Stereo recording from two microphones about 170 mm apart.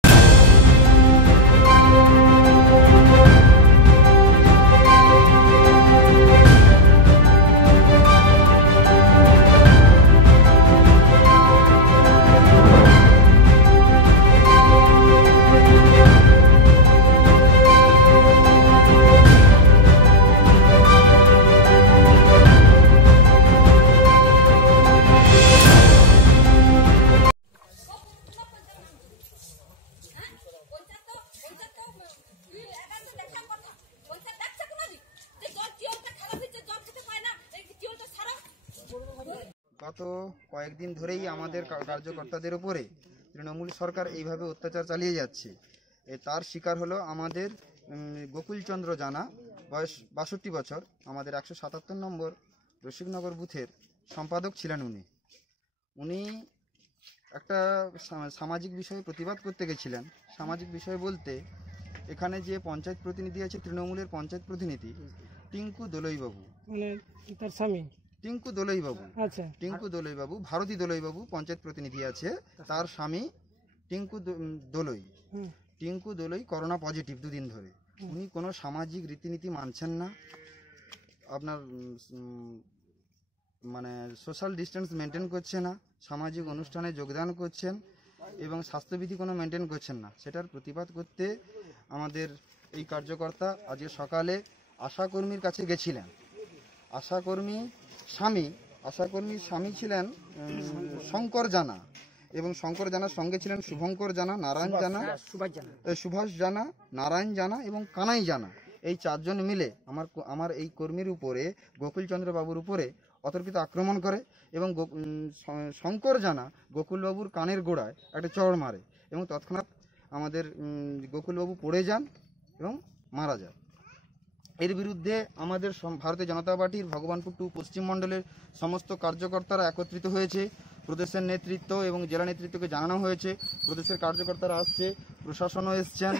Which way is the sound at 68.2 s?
Centre (ahead or behind).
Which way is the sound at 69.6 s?
Centre (ahead or behind).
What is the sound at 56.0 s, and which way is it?
Speech, centre (ahead or behind).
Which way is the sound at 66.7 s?
50° right (ahead or behind).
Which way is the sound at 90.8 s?
Centre (ahead or behind).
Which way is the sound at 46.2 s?
Centre (ahead or behind).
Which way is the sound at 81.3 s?
Centre (ahead or behind).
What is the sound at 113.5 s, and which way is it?
A man's voice, 5° right (ahead or behind).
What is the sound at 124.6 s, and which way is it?
A man's voice, centre (ahead or behind).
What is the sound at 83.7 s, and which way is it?
Speech, 5° left (ahead or behind).